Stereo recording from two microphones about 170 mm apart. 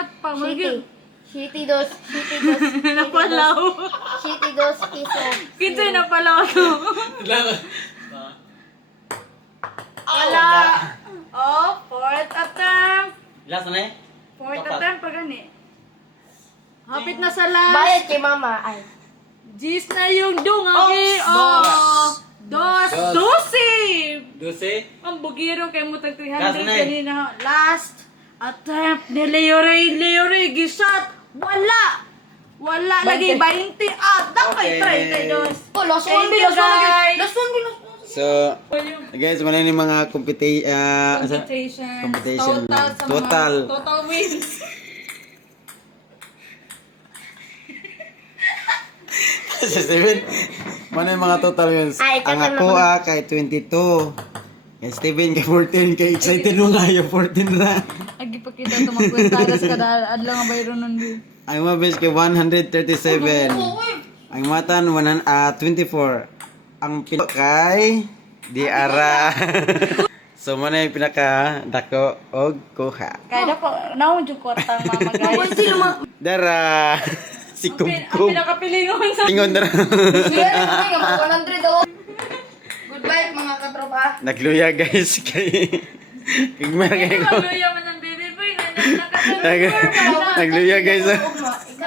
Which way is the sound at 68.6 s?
Centre (ahead or behind).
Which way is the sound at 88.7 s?
5° right (ahead or behind).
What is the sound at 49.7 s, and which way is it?
Speech, 20° left (ahead or behind).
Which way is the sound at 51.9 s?
5° right (ahead or behind).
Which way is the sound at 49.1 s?
20° left (ahead or behind).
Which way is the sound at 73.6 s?
15° right (ahead or behind).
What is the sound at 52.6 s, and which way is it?
A man's voice, 20° left (ahead or behind).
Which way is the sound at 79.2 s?
Centre (ahead or behind).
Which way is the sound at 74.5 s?
Centre (ahead or behind).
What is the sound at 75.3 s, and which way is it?
Speech, 20° left (ahead or behind).